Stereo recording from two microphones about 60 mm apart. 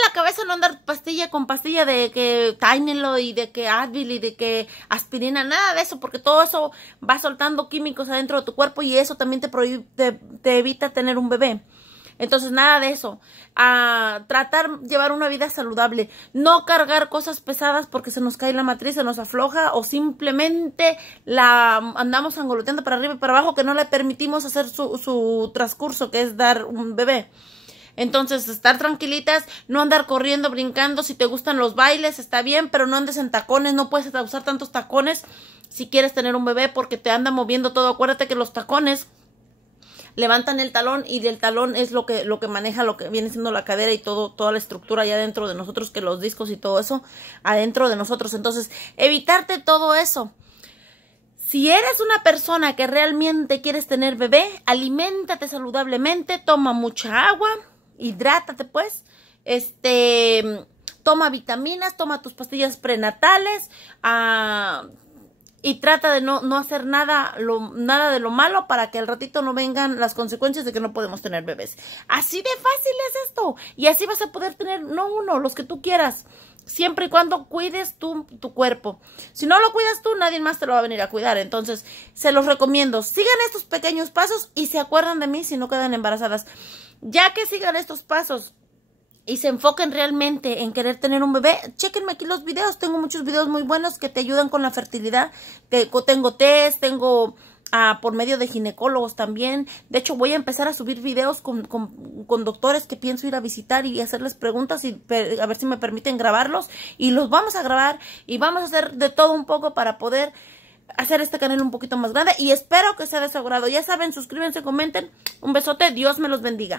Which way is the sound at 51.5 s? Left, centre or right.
Right.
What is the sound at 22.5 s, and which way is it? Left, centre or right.
A woman's voice, right.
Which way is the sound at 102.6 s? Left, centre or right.
Right.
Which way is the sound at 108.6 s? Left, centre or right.
Right.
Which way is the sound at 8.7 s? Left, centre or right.
Right.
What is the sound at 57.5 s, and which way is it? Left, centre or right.
A woman's voice, right.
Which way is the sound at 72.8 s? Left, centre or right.
Right.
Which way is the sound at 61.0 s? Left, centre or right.
Right.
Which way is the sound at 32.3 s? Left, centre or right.
Right.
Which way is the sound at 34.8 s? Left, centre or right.
Right.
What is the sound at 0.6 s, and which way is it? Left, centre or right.
A woman's voice, centre.